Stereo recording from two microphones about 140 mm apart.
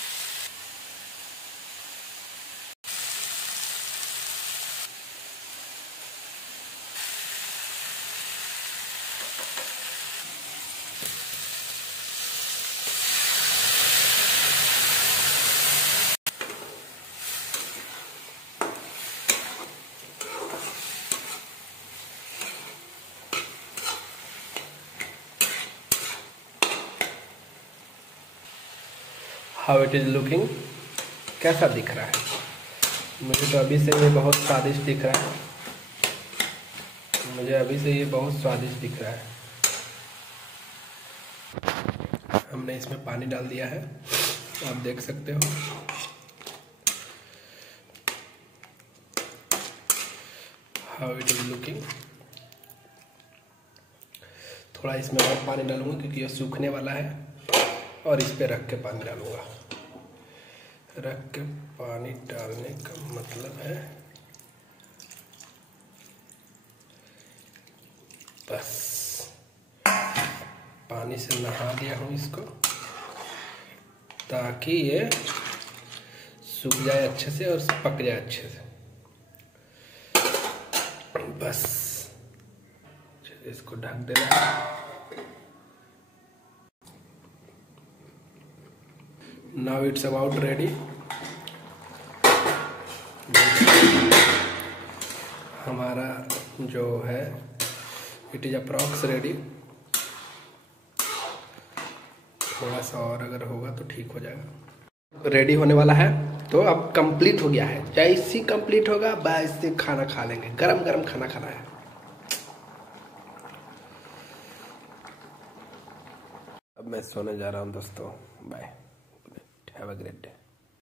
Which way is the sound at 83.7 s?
5° left (ahead or behind).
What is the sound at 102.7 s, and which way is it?
Speech, 10° left (ahead or behind).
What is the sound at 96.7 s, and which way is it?
A man's voice, 10° left (ahead or behind).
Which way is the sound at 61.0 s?
5° left (ahead or behind).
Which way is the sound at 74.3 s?
5° left (ahead or behind).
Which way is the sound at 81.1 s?
Centre (ahead or behind).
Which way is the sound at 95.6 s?
10° left (ahead or behind).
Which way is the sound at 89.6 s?
10° left (ahead or behind).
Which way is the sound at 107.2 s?
25° left (ahead or behind).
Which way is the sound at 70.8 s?
Centre (ahead or behind).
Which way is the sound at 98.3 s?
10° left (ahead or behind).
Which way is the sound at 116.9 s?
20° left (ahead or behind).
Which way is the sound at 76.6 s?
5° left (ahead or behind).